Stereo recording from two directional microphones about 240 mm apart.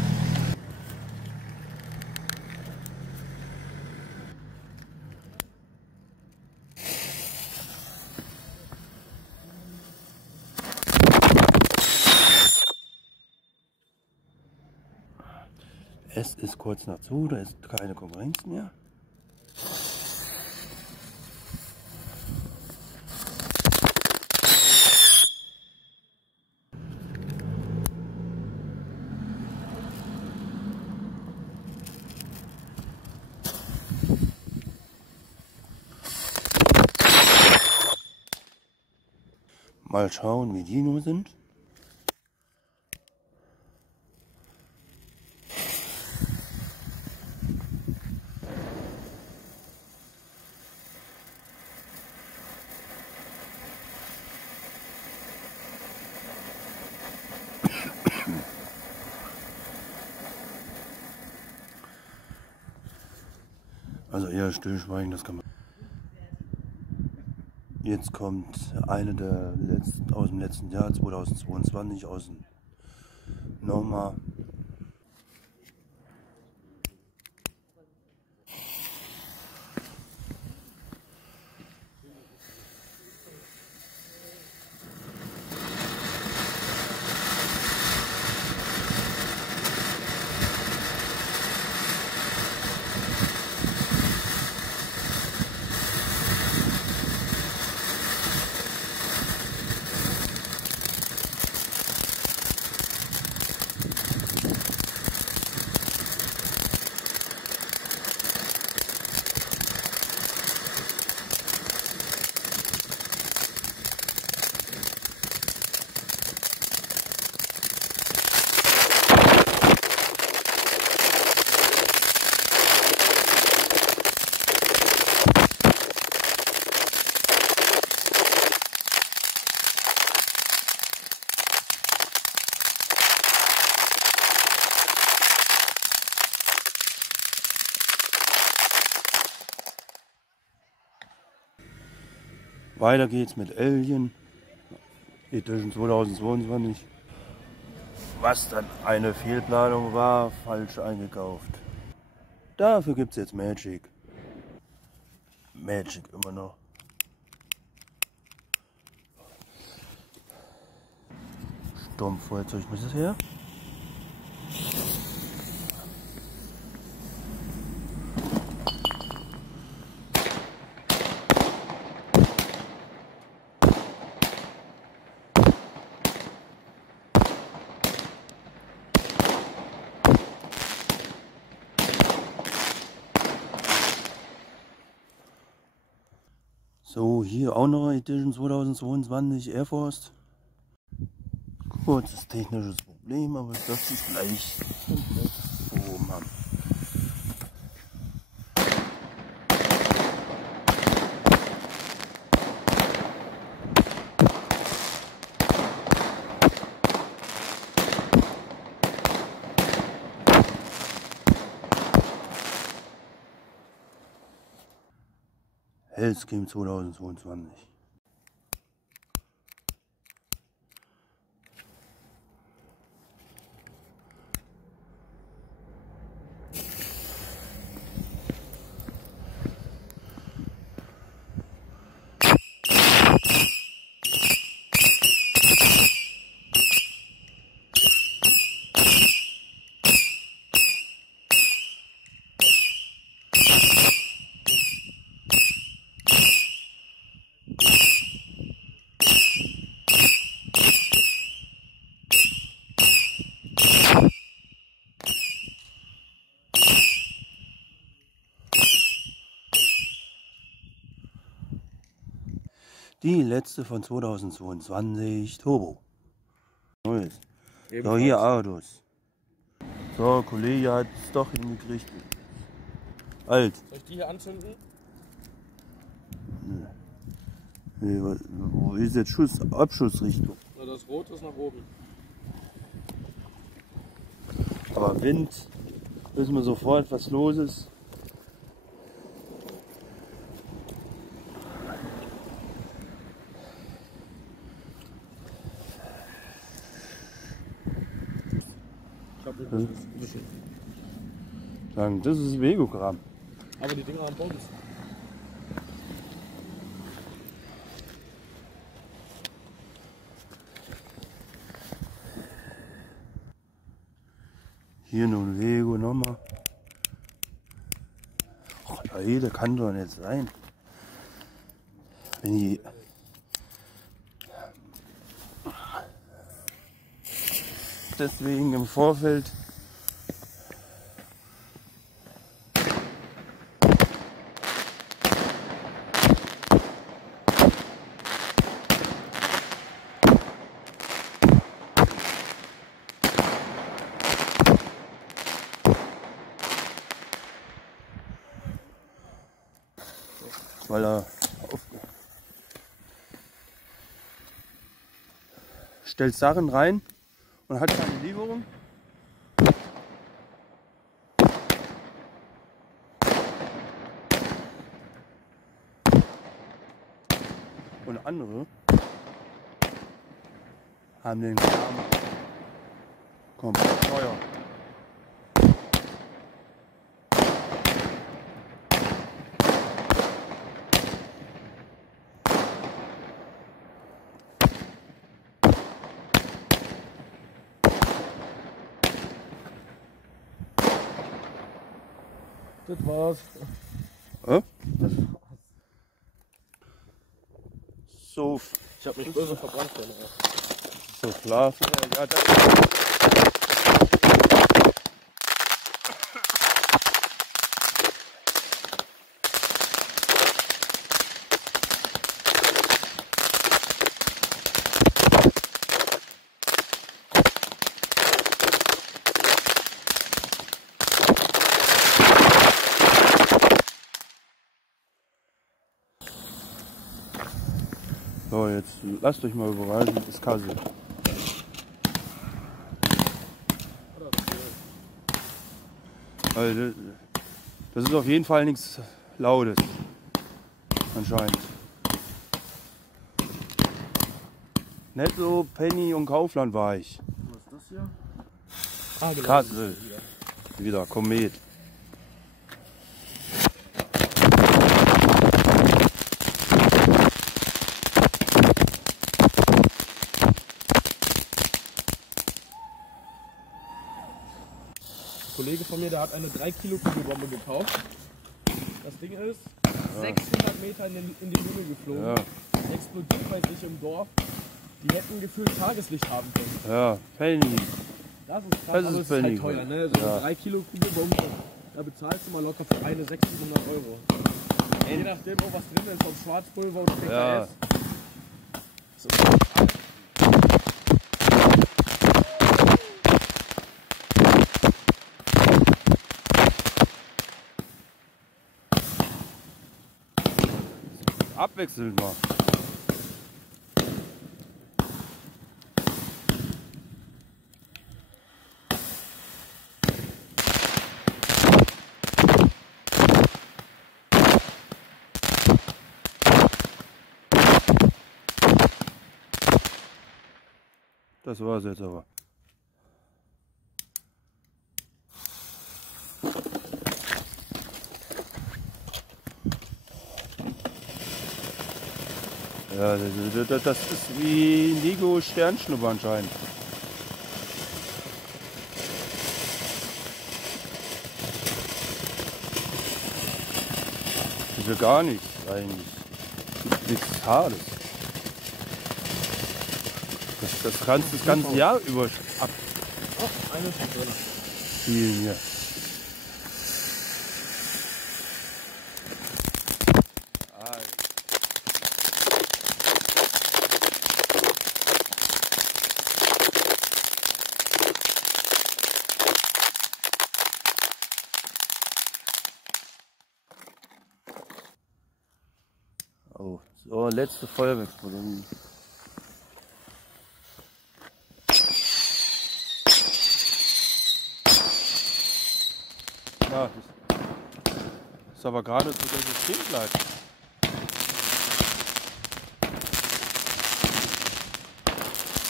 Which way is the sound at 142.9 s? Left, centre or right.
Centre.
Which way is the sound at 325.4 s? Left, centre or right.
Centre.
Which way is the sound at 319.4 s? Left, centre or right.
Centre.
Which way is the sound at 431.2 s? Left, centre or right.
Right.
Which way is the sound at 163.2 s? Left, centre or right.
Left.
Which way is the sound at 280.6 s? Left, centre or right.
Left.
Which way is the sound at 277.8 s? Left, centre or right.
Centre.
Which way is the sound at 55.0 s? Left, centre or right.
Centre.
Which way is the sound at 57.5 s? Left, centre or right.
Centre.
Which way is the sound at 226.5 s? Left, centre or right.
Left.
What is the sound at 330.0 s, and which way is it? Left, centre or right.
Walk, centre.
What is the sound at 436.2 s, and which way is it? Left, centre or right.
Speech, centre.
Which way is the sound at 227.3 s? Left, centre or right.
Centre.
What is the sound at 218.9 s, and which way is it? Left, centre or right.
Scissors, left.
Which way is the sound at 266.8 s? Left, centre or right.
Centre.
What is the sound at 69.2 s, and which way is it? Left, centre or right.
Speech, centre.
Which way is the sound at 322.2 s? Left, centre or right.
Centre.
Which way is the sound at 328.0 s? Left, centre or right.
Centre.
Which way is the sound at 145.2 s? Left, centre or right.
Centre.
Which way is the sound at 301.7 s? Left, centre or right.
Centre.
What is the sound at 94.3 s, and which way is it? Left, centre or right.
Vehicle, centre.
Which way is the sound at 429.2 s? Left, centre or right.
Centre.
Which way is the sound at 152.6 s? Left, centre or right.
Centre.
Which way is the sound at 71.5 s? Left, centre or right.
Centre.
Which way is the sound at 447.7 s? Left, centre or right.
Centre.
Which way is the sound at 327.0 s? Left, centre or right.
Left.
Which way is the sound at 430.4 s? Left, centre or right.
Right.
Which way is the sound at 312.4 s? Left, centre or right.
Centre.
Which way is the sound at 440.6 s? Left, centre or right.
Centre.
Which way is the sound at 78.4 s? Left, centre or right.
Left.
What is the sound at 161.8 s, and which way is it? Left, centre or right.
Speech, centre.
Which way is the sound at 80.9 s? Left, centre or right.
Centre.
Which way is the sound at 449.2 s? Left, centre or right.
Centre.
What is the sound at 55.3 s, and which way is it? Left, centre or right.
Vehicle, centre.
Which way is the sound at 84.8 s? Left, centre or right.
Centre.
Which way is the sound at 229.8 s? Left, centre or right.
Centre.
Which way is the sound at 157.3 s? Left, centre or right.
Left.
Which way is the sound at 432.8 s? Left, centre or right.
Centre.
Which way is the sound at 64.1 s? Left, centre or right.
Centre.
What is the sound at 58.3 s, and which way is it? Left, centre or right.
Vehicle, centre.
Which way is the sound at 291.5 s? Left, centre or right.
Centre.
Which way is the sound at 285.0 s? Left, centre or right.
Right.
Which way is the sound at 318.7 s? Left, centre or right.
Centre.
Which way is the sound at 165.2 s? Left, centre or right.
Right.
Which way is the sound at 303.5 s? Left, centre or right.
Right.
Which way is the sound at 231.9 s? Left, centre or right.
Centre.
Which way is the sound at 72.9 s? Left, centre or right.
Centre.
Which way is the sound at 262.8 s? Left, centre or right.
Centre.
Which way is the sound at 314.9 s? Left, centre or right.
Centre.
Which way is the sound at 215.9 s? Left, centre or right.
Centre.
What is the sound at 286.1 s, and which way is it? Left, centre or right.
Speech, right.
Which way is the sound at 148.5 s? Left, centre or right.
Centre.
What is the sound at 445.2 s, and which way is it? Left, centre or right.
Speech, centre.